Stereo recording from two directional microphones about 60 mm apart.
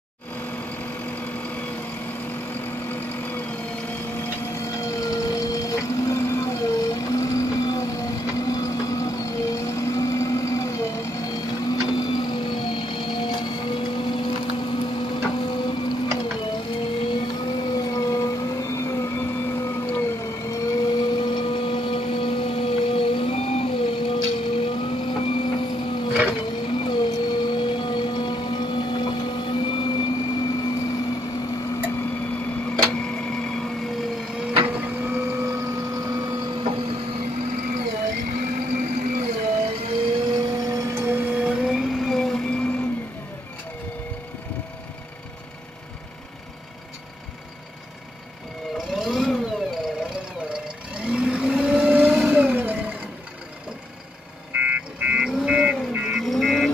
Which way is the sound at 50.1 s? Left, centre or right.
Centre.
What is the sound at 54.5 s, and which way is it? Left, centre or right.
Livestock, right.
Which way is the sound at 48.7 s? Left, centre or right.
Centre.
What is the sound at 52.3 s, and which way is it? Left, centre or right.
Music, right.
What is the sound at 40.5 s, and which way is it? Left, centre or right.
Vehicle, right.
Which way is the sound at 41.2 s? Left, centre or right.
Right.